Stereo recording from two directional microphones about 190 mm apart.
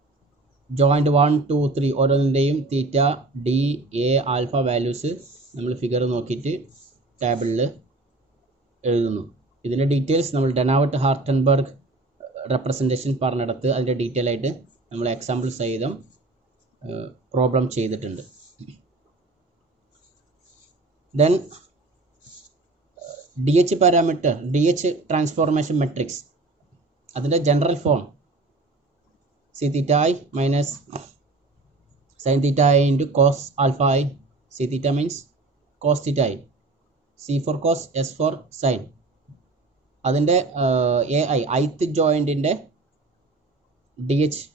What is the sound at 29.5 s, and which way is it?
Speech, 35° right (ahead or behind).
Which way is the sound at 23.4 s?
35° right (ahead or behind).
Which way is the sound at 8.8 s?
35° right (ahead or behind).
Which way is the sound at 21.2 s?
35° right (ahead or behind).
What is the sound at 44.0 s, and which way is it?
Speech, 35° right (ahead or behind).